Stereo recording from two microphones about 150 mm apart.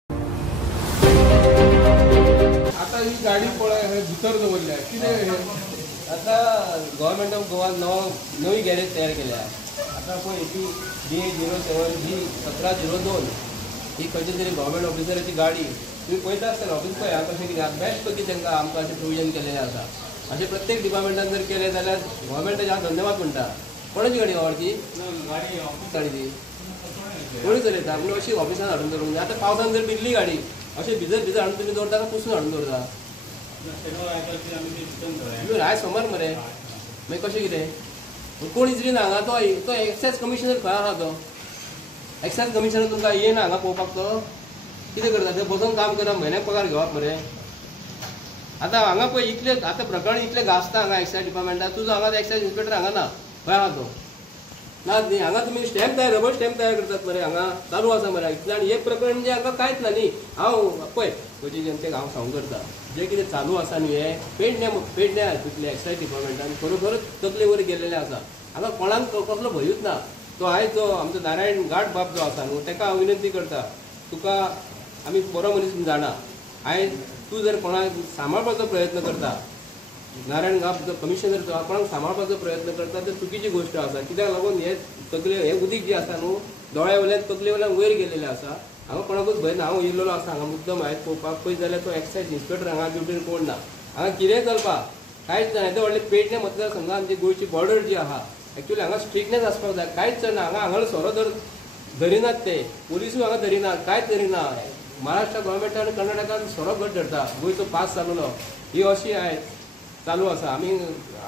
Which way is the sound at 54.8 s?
15° left (ahead or behind).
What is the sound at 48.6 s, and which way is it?
Speech, 10° left (ahead or behind).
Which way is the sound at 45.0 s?
20° left (ahead or behind).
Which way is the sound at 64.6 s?
15° left (ahead or behind).